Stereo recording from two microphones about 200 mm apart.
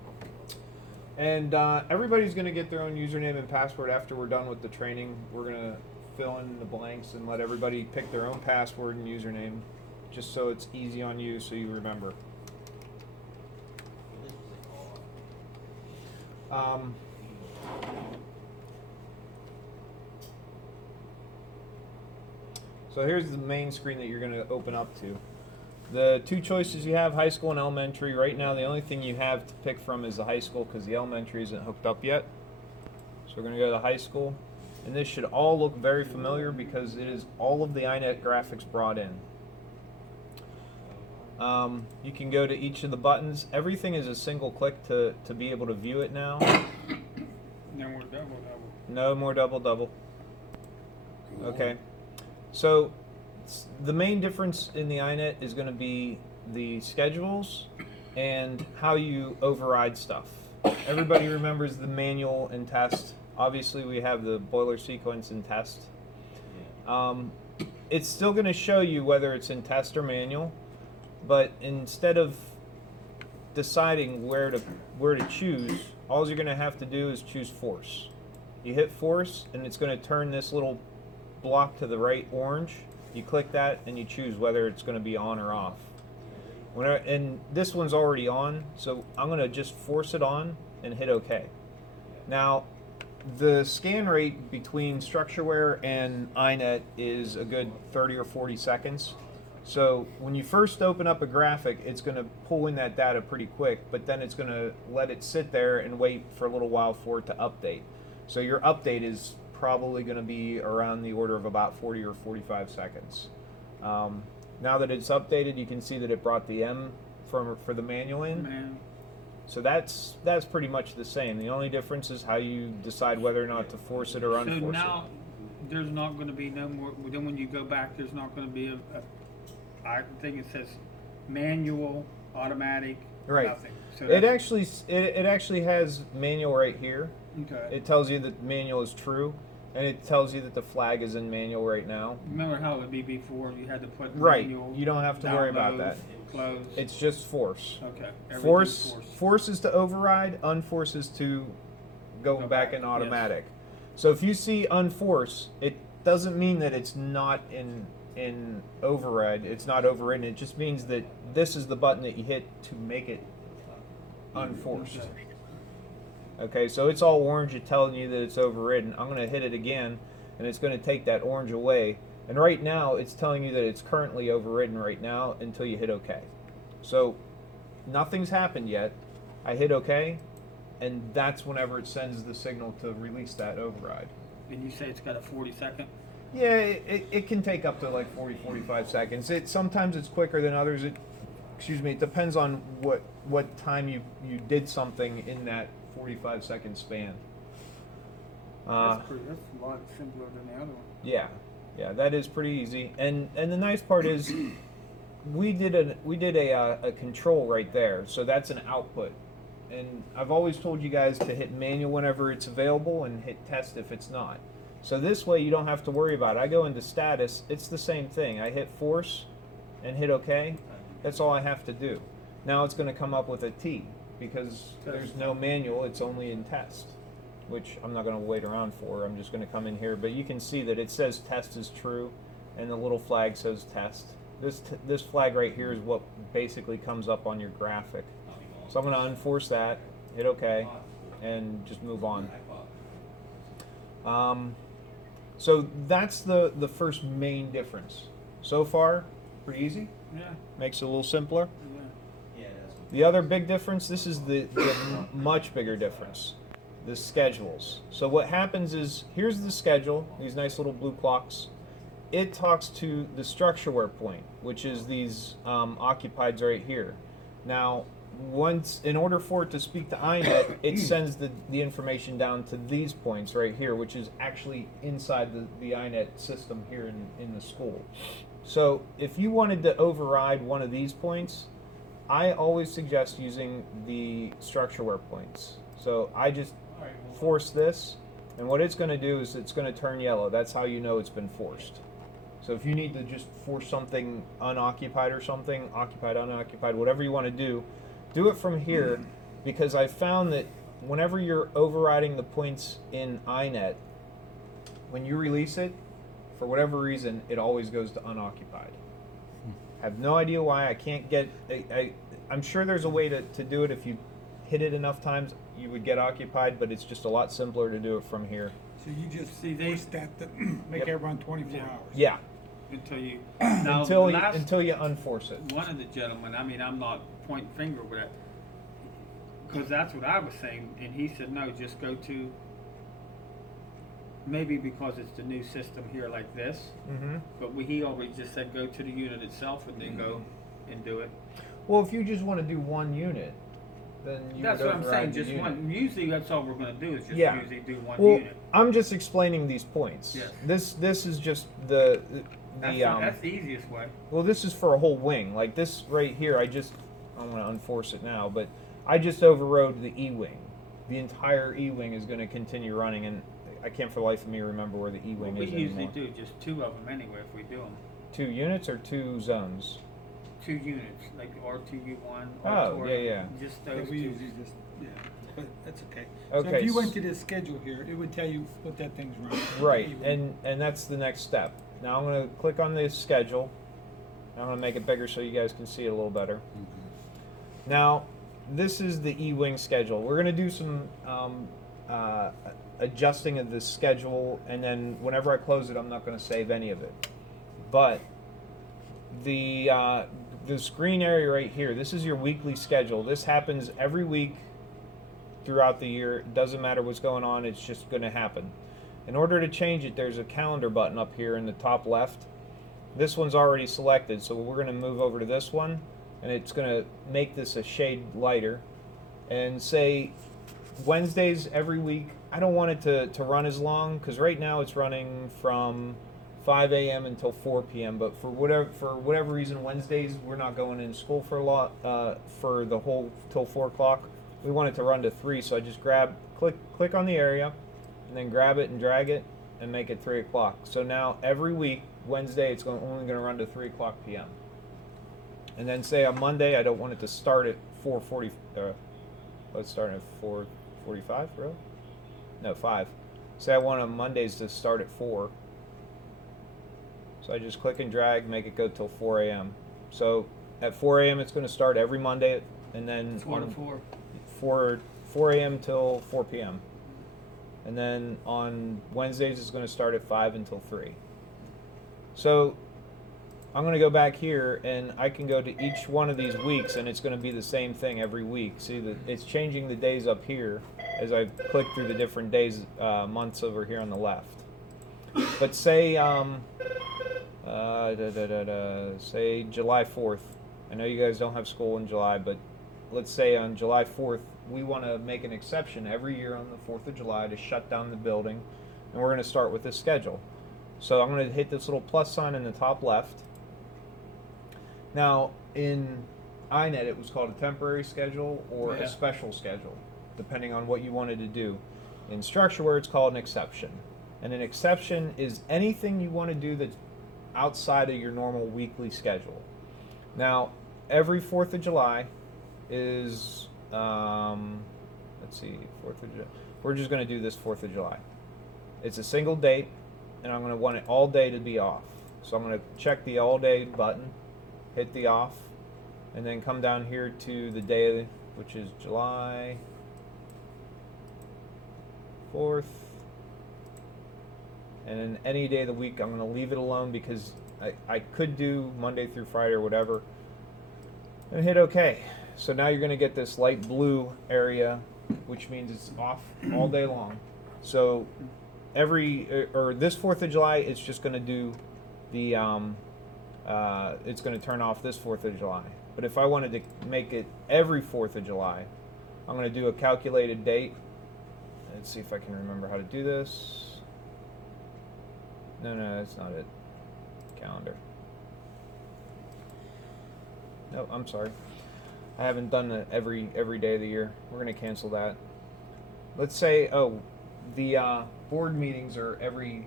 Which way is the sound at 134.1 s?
35° left (ahead or behind).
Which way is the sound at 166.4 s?
30° left (ahead or behind).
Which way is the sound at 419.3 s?
30° left (ahead or behind).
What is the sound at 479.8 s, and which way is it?
Speech, 30° left (ahead or behind).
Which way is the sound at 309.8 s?
35° left (ahead or behind).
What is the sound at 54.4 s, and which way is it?
A man's voice, 35° left (ahead or behind).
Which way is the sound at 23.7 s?
35° left (ahead or behind).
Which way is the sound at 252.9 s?
30° left (ahead or behind).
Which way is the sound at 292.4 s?
35° left (ahead or behind).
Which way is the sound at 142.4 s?
50° left (ahead or behind).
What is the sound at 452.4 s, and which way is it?
Speech, 30° left (ahead or behind).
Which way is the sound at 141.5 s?
35° left (ahead or behind).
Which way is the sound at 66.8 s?
35° left (ahead or behind).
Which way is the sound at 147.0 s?
35° left (ahead or behind).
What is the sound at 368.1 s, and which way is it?
Speech, 30° left (ahead or behind).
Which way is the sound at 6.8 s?
35° left (ahead or behind).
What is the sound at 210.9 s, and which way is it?
Speech, 35° left (ahead or behind).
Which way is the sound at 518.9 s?
35° left (ahead or behind).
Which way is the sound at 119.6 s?
30° left (ahead or behind).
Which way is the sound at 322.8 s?
50° left (ahead or behind).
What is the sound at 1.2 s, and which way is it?
Speech, 35° left (ahead or behind).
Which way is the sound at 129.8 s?
50° left (ahead or behind).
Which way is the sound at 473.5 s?
30° left (ahead or behind).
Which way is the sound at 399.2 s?
35° left (ahead or behind).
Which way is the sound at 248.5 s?
35° left (ahead or behind).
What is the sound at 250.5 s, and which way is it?
A man's voice, 35° left (ahead or behind).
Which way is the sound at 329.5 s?
45° left (ahead or behind).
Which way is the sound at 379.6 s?
30° left (ahead or behind).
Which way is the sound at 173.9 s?
30° left (ahead or behind).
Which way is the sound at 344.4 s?
50° left (ahead or behind).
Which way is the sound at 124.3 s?
50° left (ahead or behind).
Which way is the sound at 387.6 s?
35° left (ahead or behind).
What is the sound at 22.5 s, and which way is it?
Speech, 35° left (ahead or behind).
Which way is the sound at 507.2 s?
40° left (ahead or behind).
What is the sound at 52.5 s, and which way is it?
A man's voice, 30° left (ahead or behind).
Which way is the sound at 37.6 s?
40° left (ahead or behind).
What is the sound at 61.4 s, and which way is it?
A man's voice, 35° left (ahead or behind).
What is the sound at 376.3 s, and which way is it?
Speech, 30° left (ahead or behind).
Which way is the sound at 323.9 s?
30° left (ahead or behind).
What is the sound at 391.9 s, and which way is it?
A man's voice, 40° left (ahead or behind).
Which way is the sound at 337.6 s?
50° left (ahead or behind).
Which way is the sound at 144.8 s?
35° left (ahead or behind).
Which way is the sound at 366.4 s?
50° left (ahead or behind).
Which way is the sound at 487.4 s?
35° left (ahead or behind).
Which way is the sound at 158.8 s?
35° left (ahead or behind).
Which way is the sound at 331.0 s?
50° left (ahead or behind).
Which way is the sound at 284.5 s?
30° left (ahead or behind).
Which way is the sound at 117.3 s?
30° left (ahead or behind).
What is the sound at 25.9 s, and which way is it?
Speech, 25° left (ahead or behind).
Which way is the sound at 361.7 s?
35° left (ahead or behind).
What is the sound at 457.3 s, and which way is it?
Speech, 30° left (ahead or behind).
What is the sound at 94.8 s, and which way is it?
A man's voice, 35° left (ahead or behind).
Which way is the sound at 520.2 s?
30° left (ahead or behind).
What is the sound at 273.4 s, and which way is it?
Speech, 35° left (ahead or behind).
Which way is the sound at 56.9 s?
30° left (ahead or behind).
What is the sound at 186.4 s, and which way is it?
Speech, 40° left (ahead or behind).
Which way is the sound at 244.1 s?
30° left (ahead or behind).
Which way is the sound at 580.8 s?
30° left (ahead or behind).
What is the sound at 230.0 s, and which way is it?
Speech, 30° left (ahead or behind).